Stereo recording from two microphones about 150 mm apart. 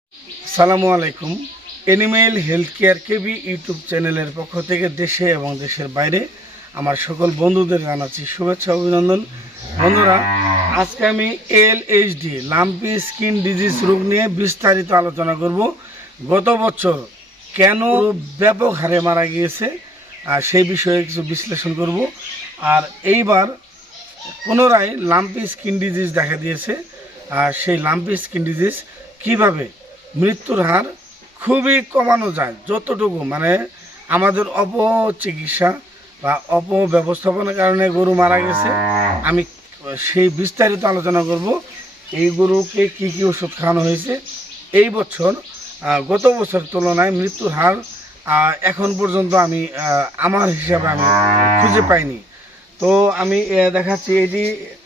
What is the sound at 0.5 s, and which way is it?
Speech, 20° right (ahead or behind).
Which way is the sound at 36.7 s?
10° right (ahead or behind).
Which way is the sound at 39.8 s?
15° right (ahead or behind).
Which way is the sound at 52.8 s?
5° right (ahead or behind).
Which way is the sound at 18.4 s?
15° right (ahead or behind).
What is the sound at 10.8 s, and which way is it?
Speech, 5° right (ahead or behind).